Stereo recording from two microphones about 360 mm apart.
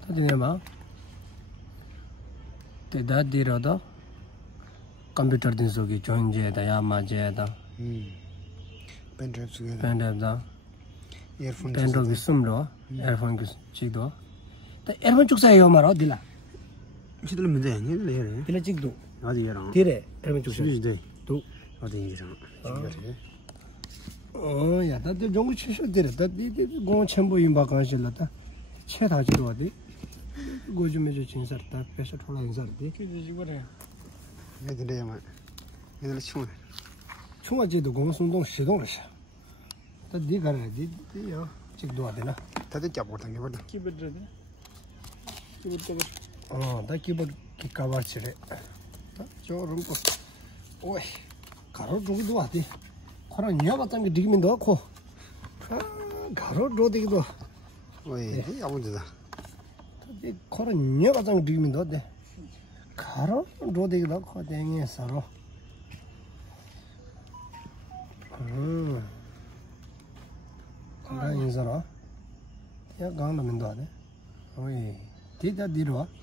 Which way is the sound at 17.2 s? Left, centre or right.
Centre.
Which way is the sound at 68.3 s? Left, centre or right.
Centre.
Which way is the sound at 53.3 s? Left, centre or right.
Centre.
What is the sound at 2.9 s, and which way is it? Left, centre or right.
Speech, centre.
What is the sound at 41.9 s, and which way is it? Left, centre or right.
Speech, centre.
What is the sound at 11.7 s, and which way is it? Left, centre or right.
Speech, centre.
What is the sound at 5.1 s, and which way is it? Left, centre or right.
Speech, centre.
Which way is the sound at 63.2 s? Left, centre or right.
Centre.